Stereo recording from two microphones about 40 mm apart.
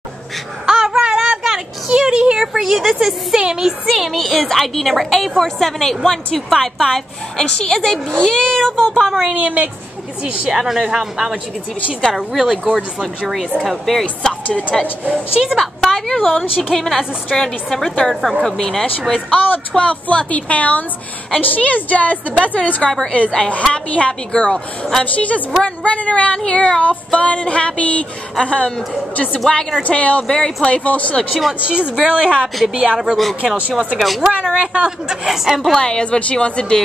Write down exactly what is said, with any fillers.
Alright, I've got a cutie here for you. This is Sammy. Sammy is I D number A four seven eight one two five five, and she is a beautiful Pomeranian mix. You can see, she, I don't know how, how much you can see, but she's got a really gorgeous, luxurious coat, very soft to the touch. She's about five years old, and she came in as a stray on December third from Covina. She weighs all of twelve fluffy pounds, and she is just, the best way to describe her is a happy, happy girl. Um, she's just run, running around here, all fun and happy, um, just wagging her tail, very playful. She, look, she wants, she's just really happy to be out of her little kennel. She wants to go run around and play is what she wants to do.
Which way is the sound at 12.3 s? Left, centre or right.
Centre.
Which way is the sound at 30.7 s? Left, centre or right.
Left.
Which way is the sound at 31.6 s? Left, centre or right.
Right.